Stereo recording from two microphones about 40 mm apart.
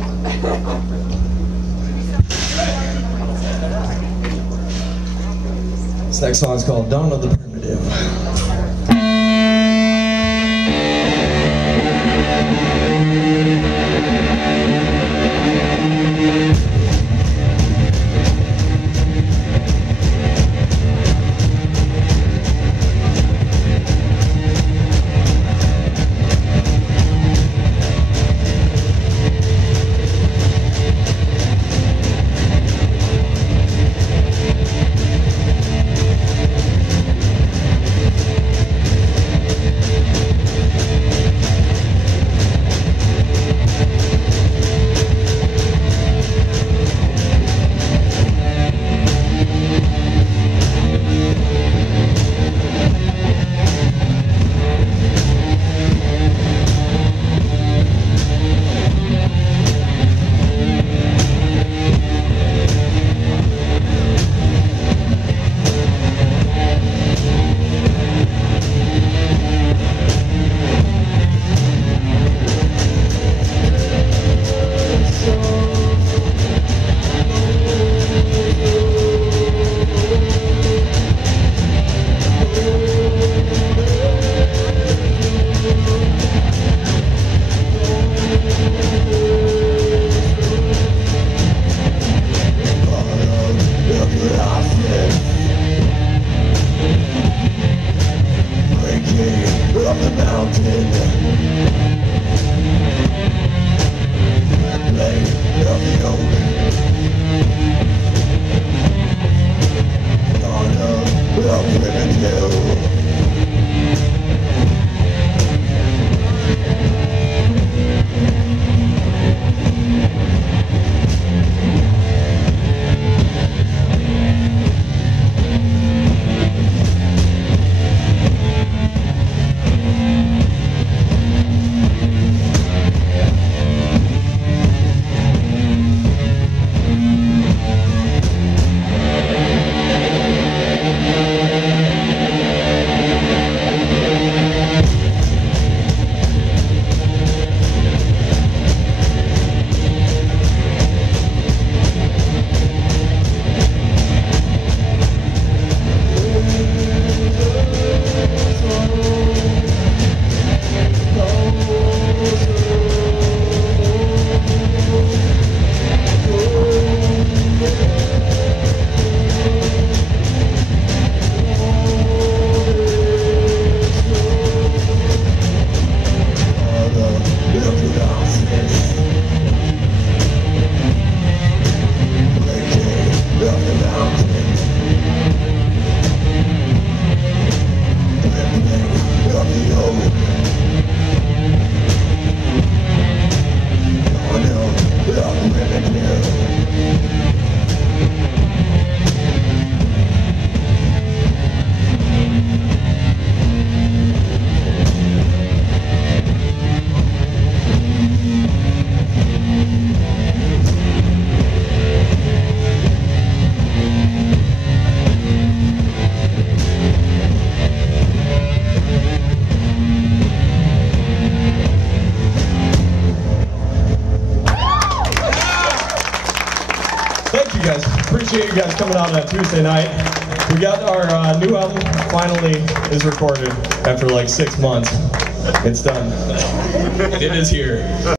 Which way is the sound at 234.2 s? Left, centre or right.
Centre.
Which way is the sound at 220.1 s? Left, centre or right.
Centre.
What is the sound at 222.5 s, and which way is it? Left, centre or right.
Music, right.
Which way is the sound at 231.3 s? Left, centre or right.
Centre.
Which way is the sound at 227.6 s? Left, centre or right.
Centre.